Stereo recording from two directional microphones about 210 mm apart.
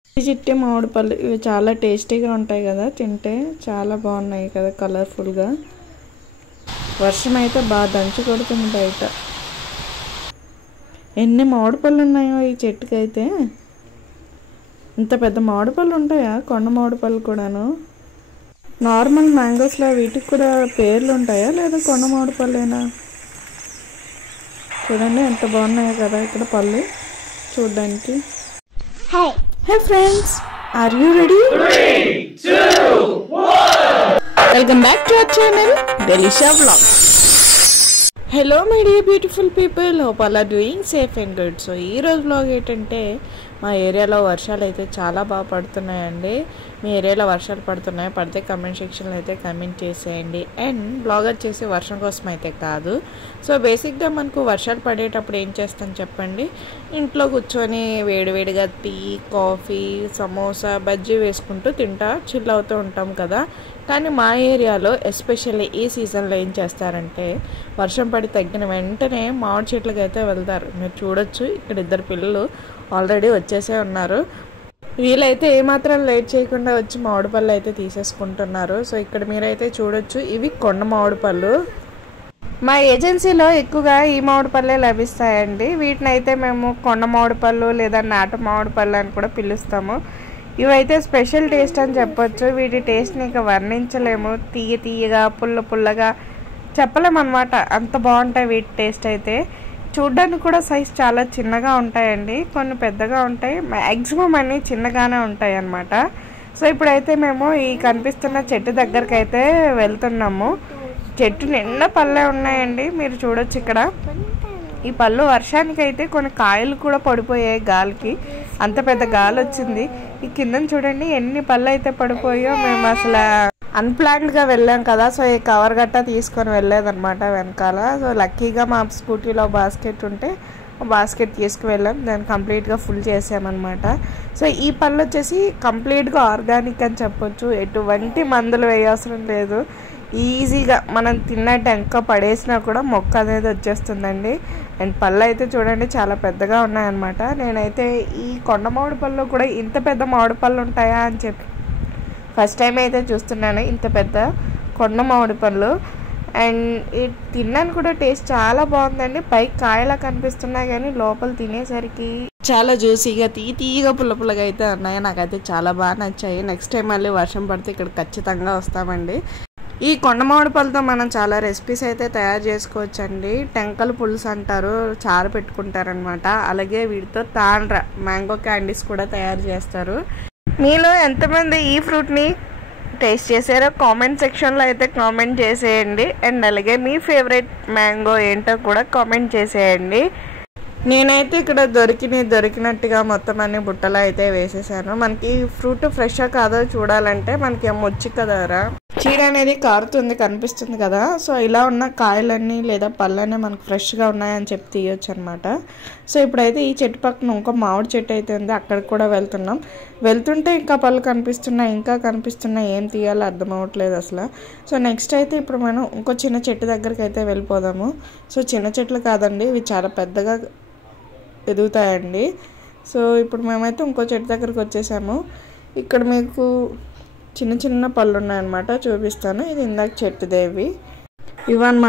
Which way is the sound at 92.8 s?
10° left (ahead or behind).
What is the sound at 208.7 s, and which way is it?
A woman's voice, 5° left (ahead or behind).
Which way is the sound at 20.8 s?
25° left (ahead or behind).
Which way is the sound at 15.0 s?
25° left (ahead or behind).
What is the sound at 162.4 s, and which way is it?
A woman's voice, 30° left (ahead or behind).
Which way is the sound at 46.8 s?
20° left (ahead or behind).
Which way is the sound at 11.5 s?
20° left (ahead or behind).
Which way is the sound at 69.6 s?
20° left (ahead or behind).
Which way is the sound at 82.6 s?
20° left (ahead or behind).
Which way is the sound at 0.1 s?
25° left (ahead or behind).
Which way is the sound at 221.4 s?
15° left (ahead or behind).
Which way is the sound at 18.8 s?
15° left (ahead or behind).